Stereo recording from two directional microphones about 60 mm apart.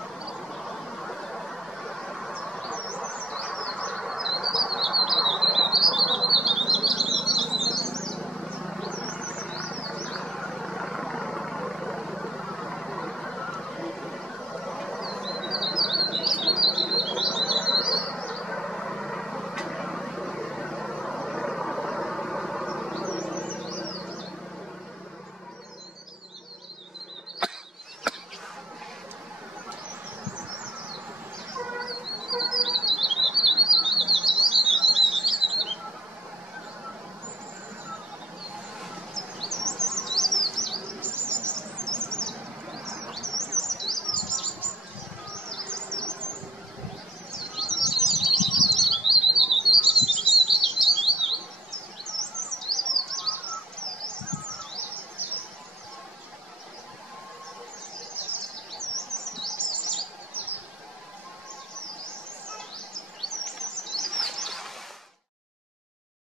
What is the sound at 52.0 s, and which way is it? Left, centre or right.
Chirp, centre.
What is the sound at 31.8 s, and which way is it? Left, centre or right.
Bird, centre.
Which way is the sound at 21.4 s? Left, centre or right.
Centre.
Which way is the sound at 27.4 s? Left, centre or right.
Centre.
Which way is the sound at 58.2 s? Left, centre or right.
Right.